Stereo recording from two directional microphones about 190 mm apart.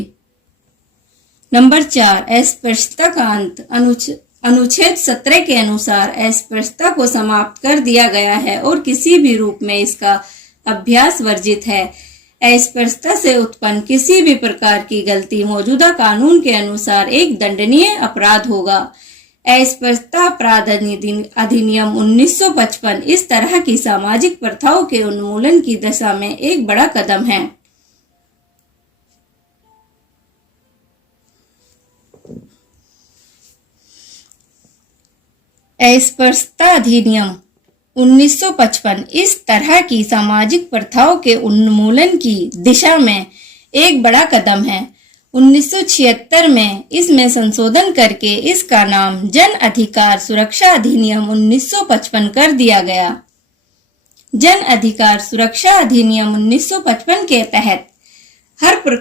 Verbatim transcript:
Number चार, अस्पृश्यता का अंत। अनुच्छेद सत्रह के अनुसार अस्पृश्यता को समाप्त कर दिया गया है और किसी भी रूप में इसका अभ्यास वर्जित है। अस्पृश्यता से उत्पन्न किसी भी प्रकार की गलती मौजूदा कानून के अनुसार एक दंडनीय अपराध होगा। अस्पृश्यता अपराध अधिनियम उन्नीस सौ पचपन इस तरह की सामाजिक प्रथाओं के उन्मूलन की दिशा में एक बड़ा कदम है। अस्पृश्यता अधिनियम उन्नीस सौ पचपन इस तरह की सामाजिक प्रथाओं के उन्मूलन की दिशा में एक बड़ा कदम है। उन्नीस सौ छिहत्तर में इसमें संशोधन करके इसका नाम जन अधिकार सुरक्षा अधिनियम उन्नीस सौ पचपन कर दिया गया। जन अधिकार सुरक्षा अधिनियम उन्नीस सौ पचपन के तहत हर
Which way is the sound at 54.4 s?
35° right (ahead or behind).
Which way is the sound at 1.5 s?
35° right (ahead or behind).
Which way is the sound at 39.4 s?
40° right (ahead or behind).